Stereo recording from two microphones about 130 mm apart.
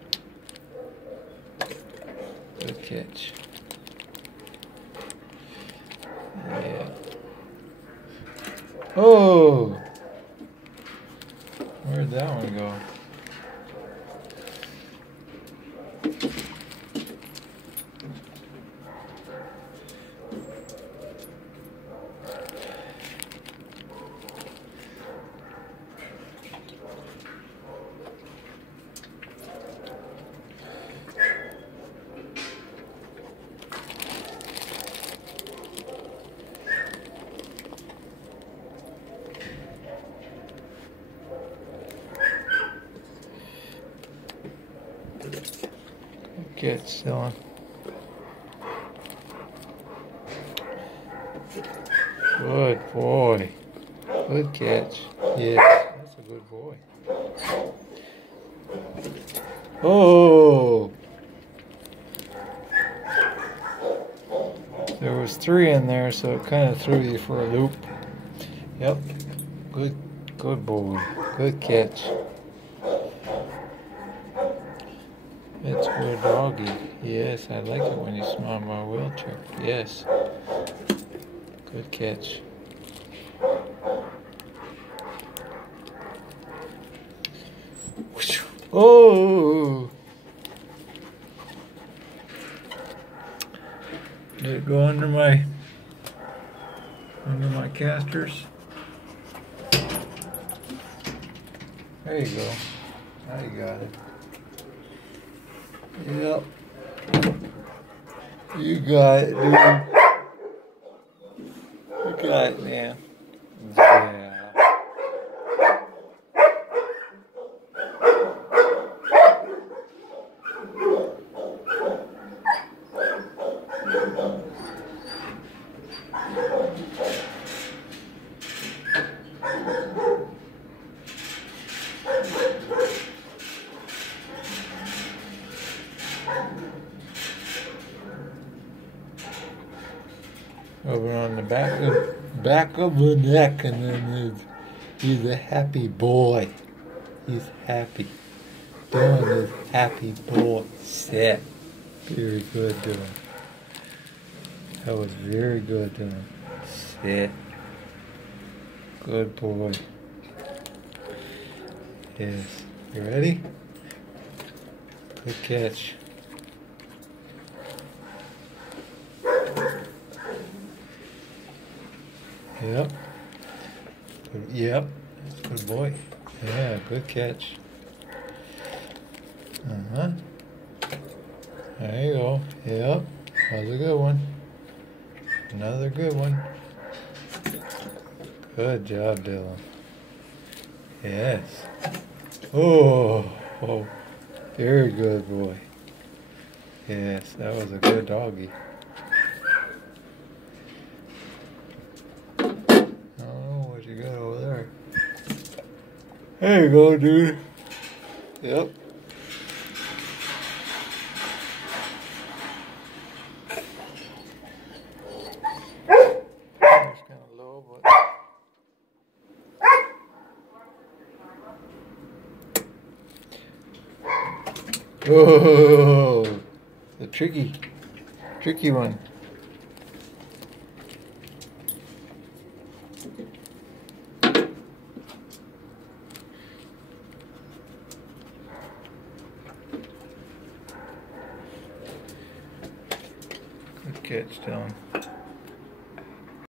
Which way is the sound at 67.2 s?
50° right (ahead or behind).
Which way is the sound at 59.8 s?
55° right (ahead or behind).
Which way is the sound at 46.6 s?
30° right (ahead or behind).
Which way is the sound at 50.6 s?
55° right (ahead or behind).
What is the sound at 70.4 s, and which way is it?
Speech, 35° right (ahead or behind).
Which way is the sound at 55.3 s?
50° right (ahead or behind).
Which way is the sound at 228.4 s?
35° right (ahead or behind).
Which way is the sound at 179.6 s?
75° right (ahead or behind).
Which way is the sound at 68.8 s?
55° right (ahead or behind).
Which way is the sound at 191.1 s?
65° right (ahead or behind).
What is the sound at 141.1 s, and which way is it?
Speech, 50° right (ahead or behind).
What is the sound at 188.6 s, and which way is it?
Speech, 70° right (ahead or behind).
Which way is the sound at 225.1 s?
50° right (ahead or behind).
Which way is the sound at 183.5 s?
60° right (ahead or behind).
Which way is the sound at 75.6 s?
45° right (ahead or behind).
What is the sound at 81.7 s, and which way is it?
Speech, 45° right (ahead or behind).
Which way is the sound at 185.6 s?
75° right (ahead or behind).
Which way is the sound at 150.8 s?
65° right (ahead or behind).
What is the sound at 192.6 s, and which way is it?
Speech, 75° right (ahead or behind).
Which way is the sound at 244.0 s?
15° right (ahead or behind).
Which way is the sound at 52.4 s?
30° right (ahead or behind).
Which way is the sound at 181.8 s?
60° right (ahead or behind).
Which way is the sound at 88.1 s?
60° right (ahead or behind).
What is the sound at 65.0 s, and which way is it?
Speech, 35° right (ahead or behind).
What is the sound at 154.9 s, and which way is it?
Speech, 65° right (ahead or behind).